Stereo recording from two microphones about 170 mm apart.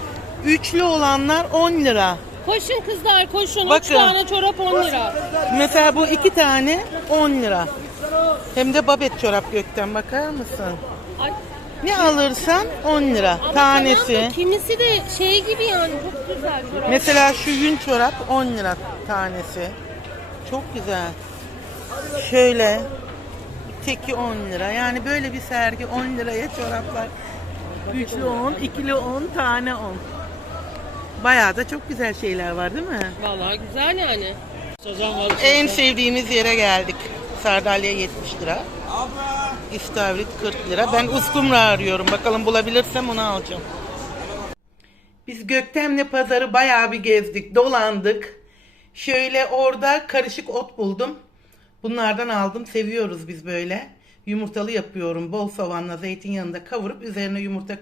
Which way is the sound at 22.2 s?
15° right (ahead or behind).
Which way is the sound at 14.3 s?
65° right (ahead or behind).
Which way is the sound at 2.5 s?
55° right (ahead or behind).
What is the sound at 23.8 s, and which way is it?
Speech, 5° left (ahead or behind).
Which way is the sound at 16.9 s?
Centre (ahead or behind).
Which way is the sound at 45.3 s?
10° right (ahead or behind).